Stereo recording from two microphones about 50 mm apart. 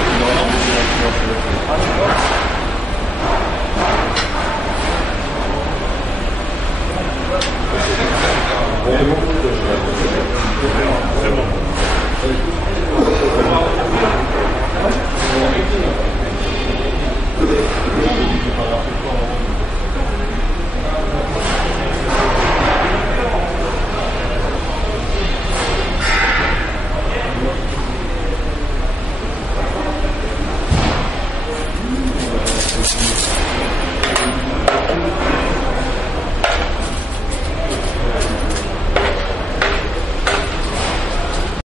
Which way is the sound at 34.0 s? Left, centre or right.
Right.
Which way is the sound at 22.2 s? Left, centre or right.
Centre.